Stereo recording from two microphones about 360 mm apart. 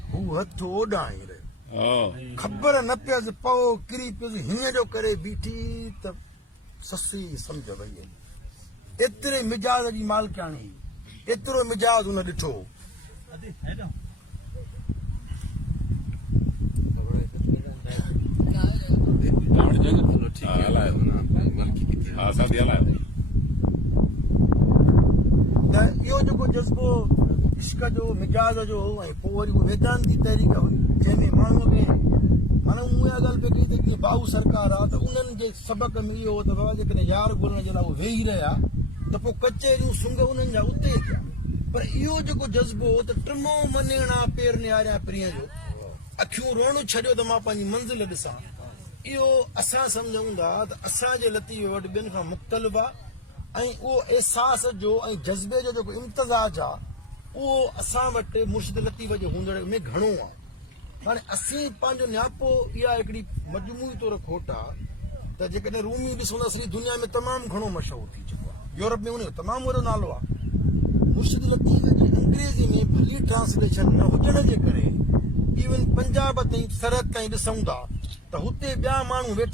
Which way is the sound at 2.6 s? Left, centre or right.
Centre.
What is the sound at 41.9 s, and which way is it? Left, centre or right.
A man's voice, left.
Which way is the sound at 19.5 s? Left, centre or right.
Left.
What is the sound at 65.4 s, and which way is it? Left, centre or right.
Speech, left.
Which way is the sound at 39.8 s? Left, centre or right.
Left.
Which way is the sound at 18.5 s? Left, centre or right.
Centre.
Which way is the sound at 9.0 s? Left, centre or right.
Centre.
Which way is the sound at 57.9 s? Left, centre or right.
Centre.